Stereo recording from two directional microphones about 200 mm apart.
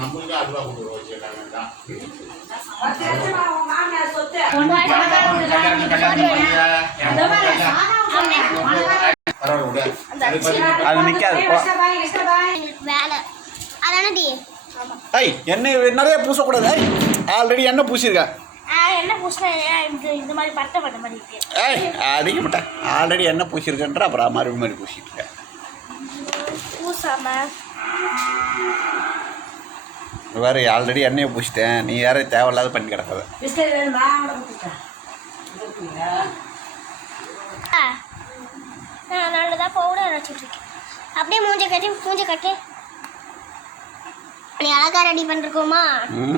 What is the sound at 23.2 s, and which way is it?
Speech, 5° left (ahead or behind).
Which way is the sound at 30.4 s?
Centre (ahead or behind).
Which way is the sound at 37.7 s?
20° left (ahead or behind).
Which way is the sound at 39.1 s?
35° left (ahead or behind).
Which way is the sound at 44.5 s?
20° left (ahead or behind).